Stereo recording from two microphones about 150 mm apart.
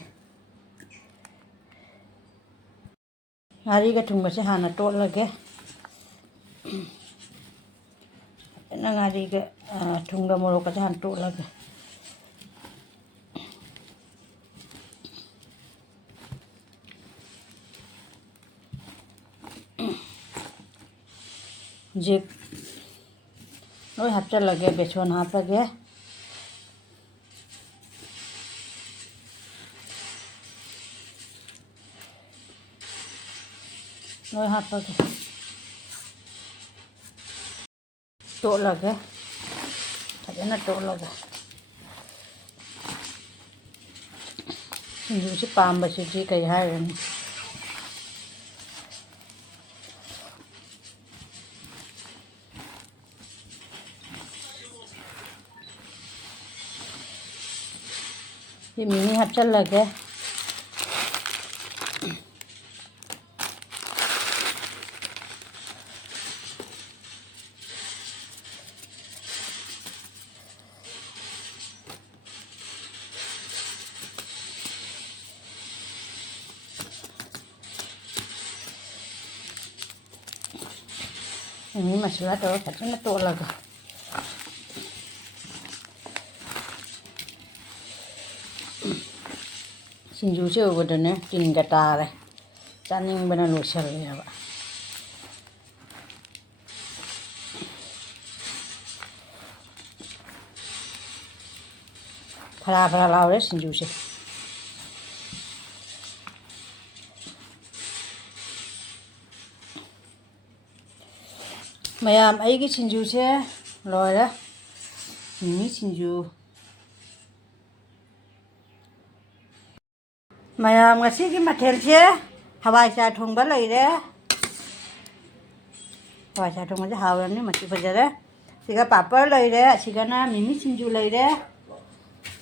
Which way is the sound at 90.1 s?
30° left (ahead or behind).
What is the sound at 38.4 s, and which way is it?
Speech, 25° left (ahead or behind).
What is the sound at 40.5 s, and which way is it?
Speech, 25° left (ahead or behind).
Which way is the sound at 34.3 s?
35° left (ahead or behind).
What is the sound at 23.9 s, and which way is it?
Speech, 35° left (ahead or behind).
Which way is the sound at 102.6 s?
25° left (ahead or behind).